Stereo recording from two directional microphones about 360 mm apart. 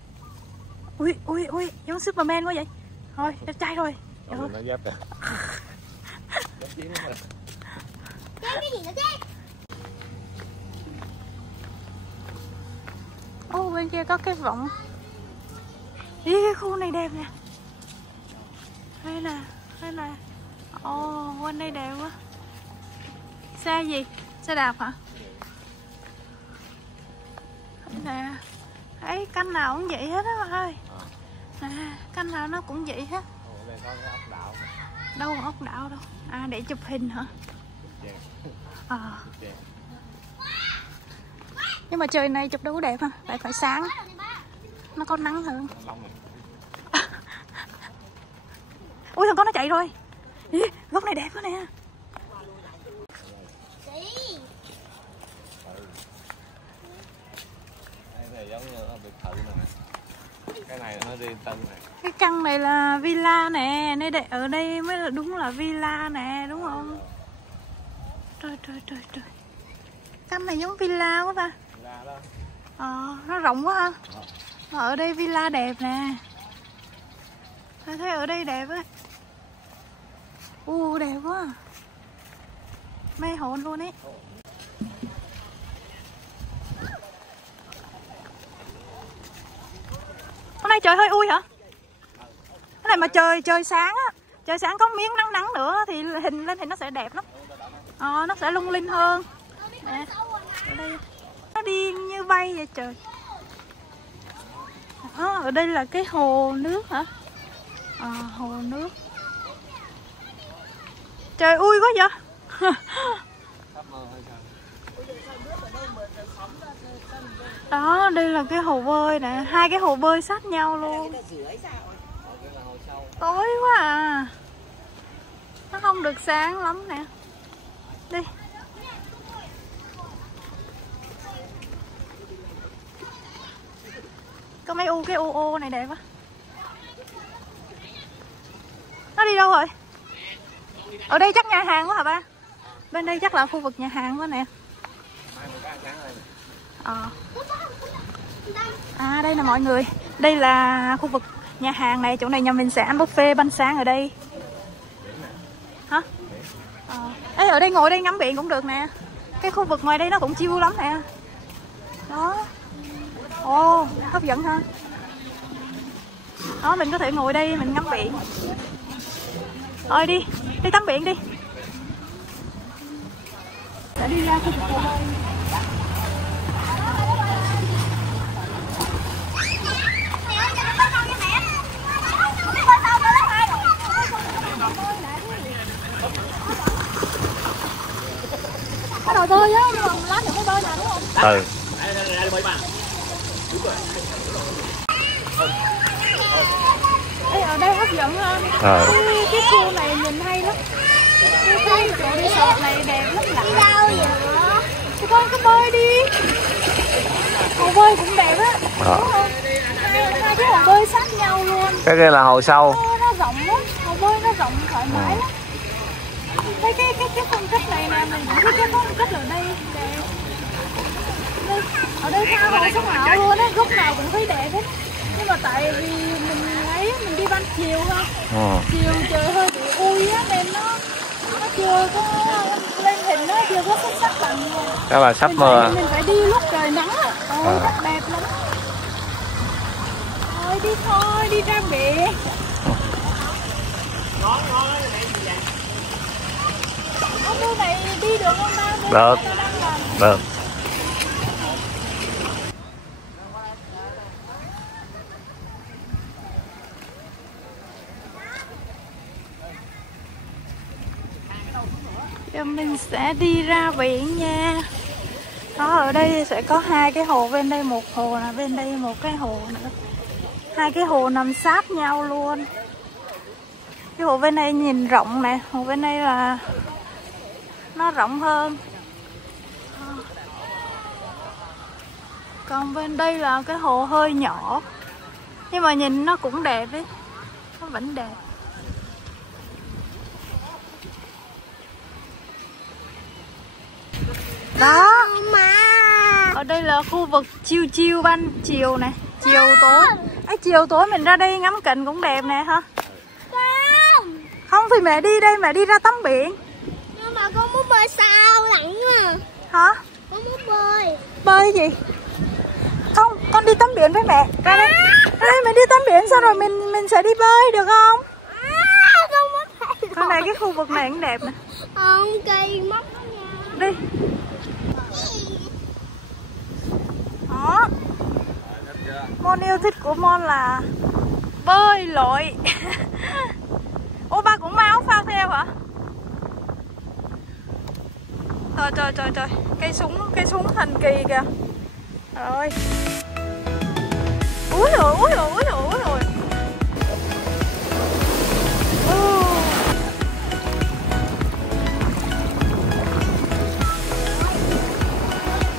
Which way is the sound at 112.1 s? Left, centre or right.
Centre.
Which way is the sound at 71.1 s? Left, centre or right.
Centre.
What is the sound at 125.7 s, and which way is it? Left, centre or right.
Speech, centre.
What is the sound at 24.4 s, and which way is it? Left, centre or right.
Speech, centre.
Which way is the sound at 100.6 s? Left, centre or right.
Centre.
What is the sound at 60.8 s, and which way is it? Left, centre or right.
A woman's voice, centre.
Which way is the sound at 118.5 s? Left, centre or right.
Centre.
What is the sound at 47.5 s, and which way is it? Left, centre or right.
Dog, centre.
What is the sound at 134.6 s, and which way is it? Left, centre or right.
Speech, centre.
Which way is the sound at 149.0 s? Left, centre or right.
Centre.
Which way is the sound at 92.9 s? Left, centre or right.
Centre.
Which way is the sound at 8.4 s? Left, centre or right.
Centre.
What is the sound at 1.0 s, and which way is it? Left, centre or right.
Speech, centre.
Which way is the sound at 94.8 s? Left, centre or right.
Centre.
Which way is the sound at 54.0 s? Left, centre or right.
Right.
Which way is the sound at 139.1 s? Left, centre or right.
Centre.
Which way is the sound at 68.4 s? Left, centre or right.
Centre.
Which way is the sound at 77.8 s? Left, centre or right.
Centre.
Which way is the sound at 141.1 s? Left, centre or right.
Centre.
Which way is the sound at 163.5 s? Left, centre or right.
Centre.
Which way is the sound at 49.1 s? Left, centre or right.
Centre.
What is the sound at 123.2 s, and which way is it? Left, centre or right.
Speech, centre.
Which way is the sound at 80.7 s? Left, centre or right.
Centre.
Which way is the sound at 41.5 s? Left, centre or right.
Centre.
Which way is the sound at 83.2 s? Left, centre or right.
Centre.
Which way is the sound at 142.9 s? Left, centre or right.
Centre.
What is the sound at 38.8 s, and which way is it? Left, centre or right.
A woman's voice, centre.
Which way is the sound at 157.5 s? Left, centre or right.
Centre.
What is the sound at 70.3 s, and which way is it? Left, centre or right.
A woman's voice, centre.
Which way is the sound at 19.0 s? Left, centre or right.
Centre.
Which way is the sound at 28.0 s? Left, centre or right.
Centre.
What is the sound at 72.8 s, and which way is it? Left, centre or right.
Speech, centre.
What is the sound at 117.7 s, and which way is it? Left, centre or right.
Speech, centre.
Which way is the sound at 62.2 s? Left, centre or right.
Centre.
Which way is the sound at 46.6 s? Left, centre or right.
Centre.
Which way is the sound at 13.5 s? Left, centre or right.
Centre.